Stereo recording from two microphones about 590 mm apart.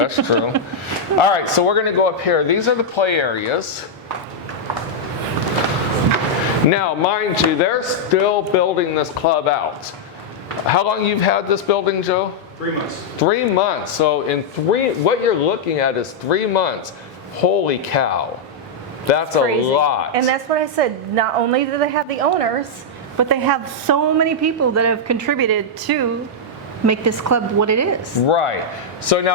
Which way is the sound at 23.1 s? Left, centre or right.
Right.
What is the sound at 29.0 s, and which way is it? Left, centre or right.
Speech, left.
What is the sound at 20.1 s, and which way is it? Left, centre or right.
A woman's voice, right.